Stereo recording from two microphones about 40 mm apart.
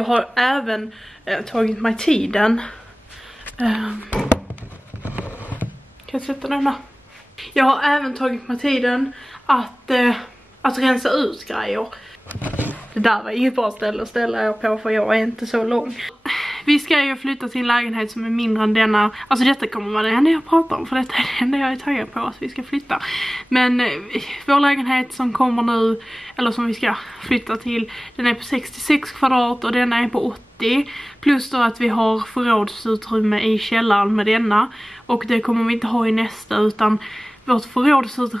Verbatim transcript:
Jag har även eh, tagit mig tiden. Eh, kan jag sätta den här? Jag har även tagit mig tiden att, eh, att rensa ut grejer. Det där var inget bra ställe att ställa jag på, för jag är inte så lång. Vi ska ju flytta till en lägenhet som är mindre än denna. Alltså detta kommer vara det enda jag pratar om, för detta är det enda jag är taggad på att vi ska flytta. Men eh, vår lägenhet som kommer nu, eller som vi ska flytta till, den är på sextiosex kvadrat och denna är på åttio. Plus då att vi har förrådsutrymme i källaren med denna. Och det kommer vi inte ha i nästa, utan vårt förrådsutrymme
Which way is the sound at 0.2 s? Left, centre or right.
Centre.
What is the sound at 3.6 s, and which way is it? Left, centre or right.
Speech, centre.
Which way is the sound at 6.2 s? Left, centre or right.
Centre.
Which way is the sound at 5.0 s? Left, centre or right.
Right.